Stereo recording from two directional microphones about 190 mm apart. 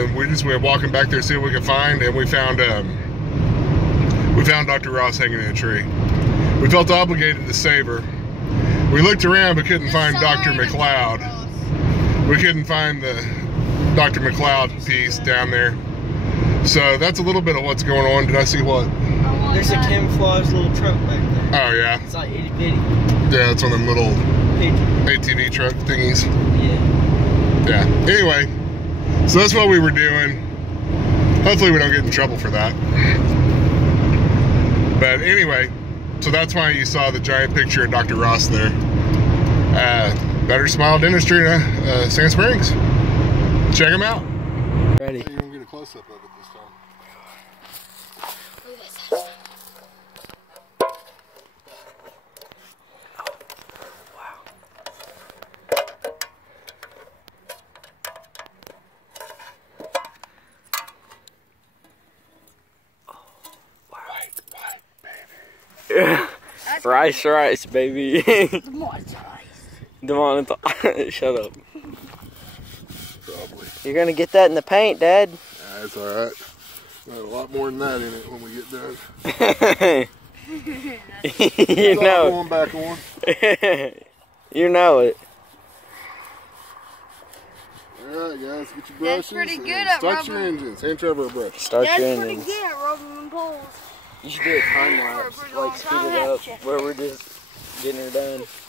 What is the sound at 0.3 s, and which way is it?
Speech, 10° right (ahead or behind).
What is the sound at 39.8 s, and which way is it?
Speech, 15° right (ahead or behind).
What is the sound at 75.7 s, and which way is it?
Speech, 15° right (ahead or behind).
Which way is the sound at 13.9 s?
10° right (ahead or behind).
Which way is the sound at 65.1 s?
15° right (ahead or behind).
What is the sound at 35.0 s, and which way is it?
Speech, 15° right (ahead or behind).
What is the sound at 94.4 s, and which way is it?
Speech, 55° left (ahead or behind).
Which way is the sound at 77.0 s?
35° right (ahead or behind).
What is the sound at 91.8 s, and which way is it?
Speech, 30° left (ahead or behind).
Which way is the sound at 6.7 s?
10° right (ahead or behind).